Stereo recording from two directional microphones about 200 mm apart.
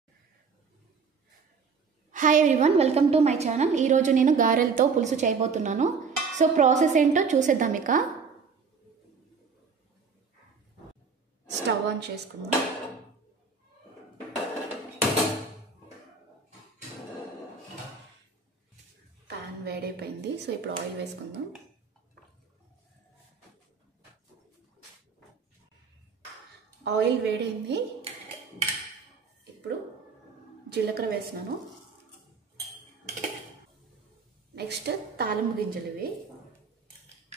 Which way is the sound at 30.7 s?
50° right (ahead or behind).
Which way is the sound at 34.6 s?
55° right (ahead or behind).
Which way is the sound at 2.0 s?
40° right (ahead or behind).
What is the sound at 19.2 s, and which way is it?
A woman's voice, 55° right (ahead or behind).